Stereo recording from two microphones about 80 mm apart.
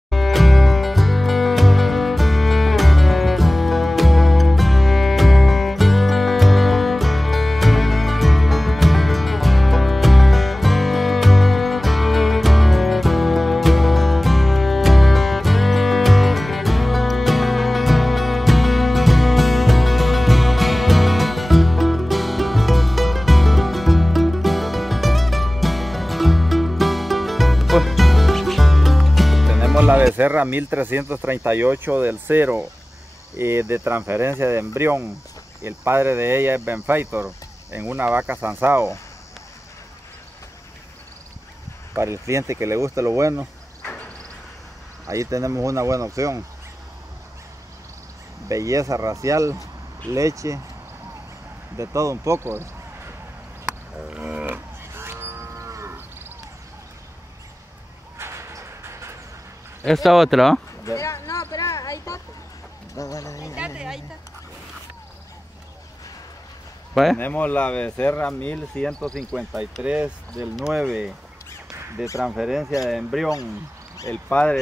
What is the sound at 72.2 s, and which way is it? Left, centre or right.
Speech, centre.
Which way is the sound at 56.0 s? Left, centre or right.
Right.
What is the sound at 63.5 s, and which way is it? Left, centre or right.
Speech, centre.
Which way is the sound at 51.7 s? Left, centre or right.
Right.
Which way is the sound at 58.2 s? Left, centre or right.
Right.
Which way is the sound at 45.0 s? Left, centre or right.
Right.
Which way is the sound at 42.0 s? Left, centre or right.
Right.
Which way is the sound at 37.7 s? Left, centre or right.
Right.